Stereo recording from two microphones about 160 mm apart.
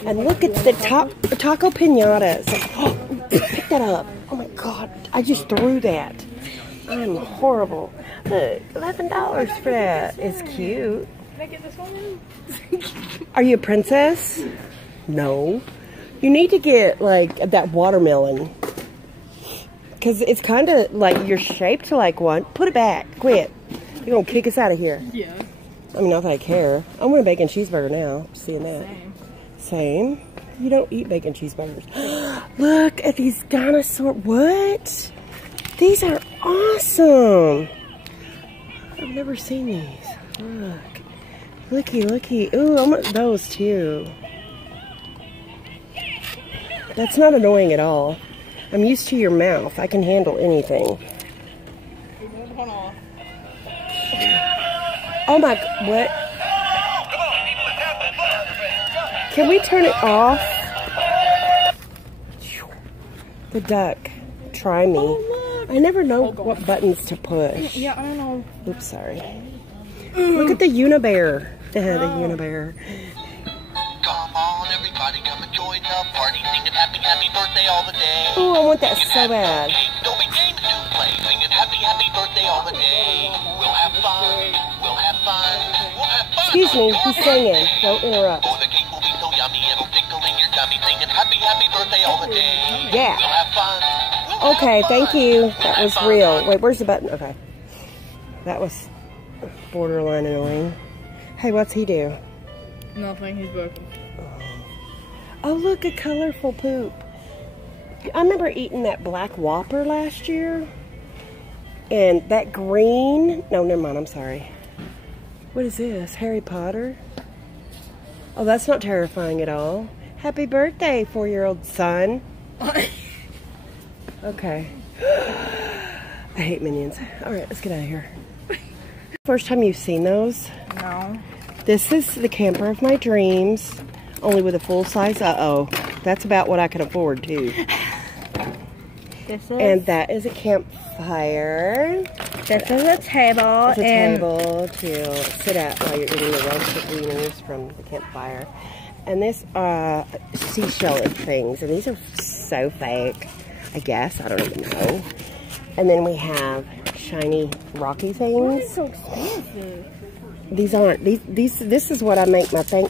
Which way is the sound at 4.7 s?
30° left (ahead or behind).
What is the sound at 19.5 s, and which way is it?
A woman's voice, 45° right (ahead or behind).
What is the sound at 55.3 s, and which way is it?
Speech, centre (ahead or behind).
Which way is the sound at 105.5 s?
15° left (ahead or behind).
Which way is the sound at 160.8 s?
65° left (ahead or behind).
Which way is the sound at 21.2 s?
10° left (ahead or behind).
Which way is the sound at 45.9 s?
55° left (ahead or behind).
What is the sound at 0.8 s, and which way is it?
Speech, 5° left (ahead or behind).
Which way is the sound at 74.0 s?
Centre (ahead or behind).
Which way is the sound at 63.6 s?
15° left (ahead or behind).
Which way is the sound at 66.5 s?
30° left (ahead or behind).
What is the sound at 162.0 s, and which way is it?
Speech, 25° left (ahead or behind).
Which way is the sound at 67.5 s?
90° left.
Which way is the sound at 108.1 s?
Centre (ahead or behind).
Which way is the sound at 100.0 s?
20° left (ahead or behind).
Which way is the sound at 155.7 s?
20° left (ahead or behind).